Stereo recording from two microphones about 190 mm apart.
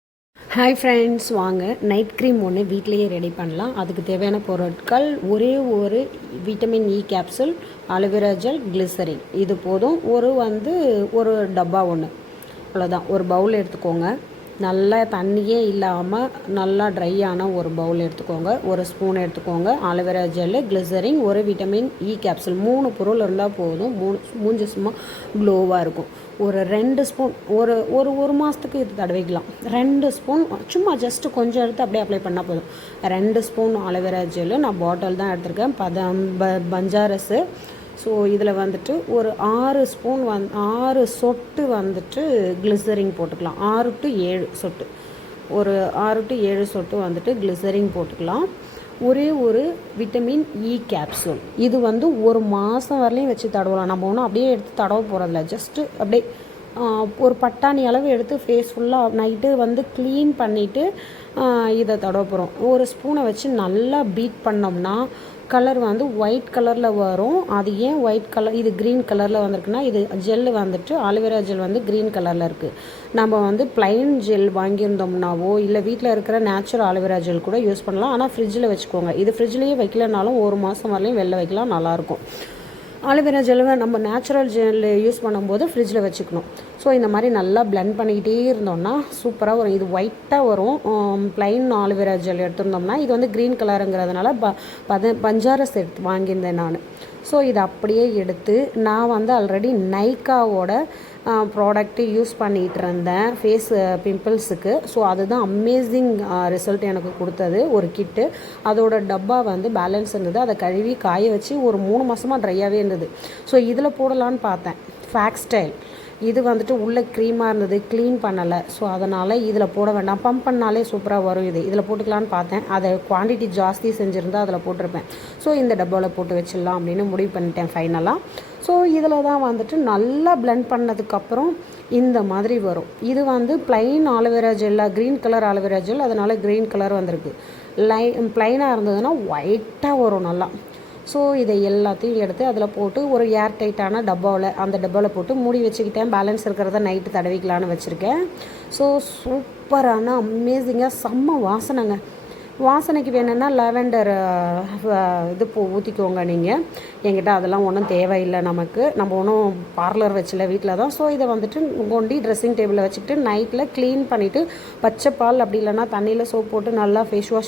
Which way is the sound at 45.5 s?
5° right (ahead or behind).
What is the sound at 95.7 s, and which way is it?
A woman's voice, centre (ahead or behind).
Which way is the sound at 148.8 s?
5° right (ahead or behind).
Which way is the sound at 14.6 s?
Centre (ahead or behind).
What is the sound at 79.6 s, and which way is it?
A woman's voice, 5° left (ahead or behind).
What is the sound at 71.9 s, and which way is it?
A woman's voice, centre (ahead or behind).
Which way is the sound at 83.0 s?
Centre (ahead or behind).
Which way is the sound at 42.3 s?
5° right (ahead or behind).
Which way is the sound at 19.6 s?
Centre (ahead or behind).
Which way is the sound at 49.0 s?
10° right (ahead or behind).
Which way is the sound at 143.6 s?
Centre (ahead or behind).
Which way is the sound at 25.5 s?
5° right (ahead or behind).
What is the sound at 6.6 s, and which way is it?
A woman's voice, centre (ahead or behind).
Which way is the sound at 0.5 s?
5° left (ahead or behind).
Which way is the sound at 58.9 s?
15° left (ahead or behind).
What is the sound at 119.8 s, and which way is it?
A woman's voice, 5° right (ahead or behind).